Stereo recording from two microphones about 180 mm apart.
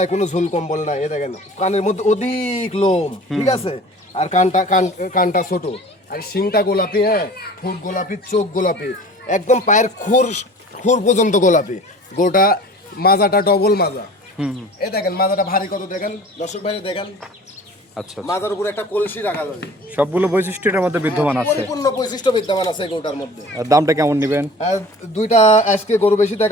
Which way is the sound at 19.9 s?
10° right (ahead or behind).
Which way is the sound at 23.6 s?
20° right (ahead or behind).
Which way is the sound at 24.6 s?
40° left (ahead or behind).